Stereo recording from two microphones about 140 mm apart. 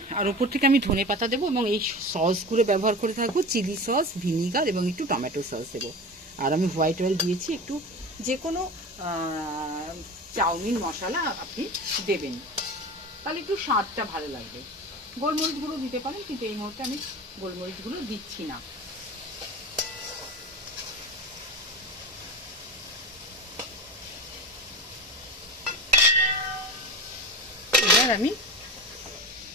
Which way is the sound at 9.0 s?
50° right (ahead or behind).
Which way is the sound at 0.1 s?
70° right (ahead or behind).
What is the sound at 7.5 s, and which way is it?
Speech, 60° right (ahead or behind).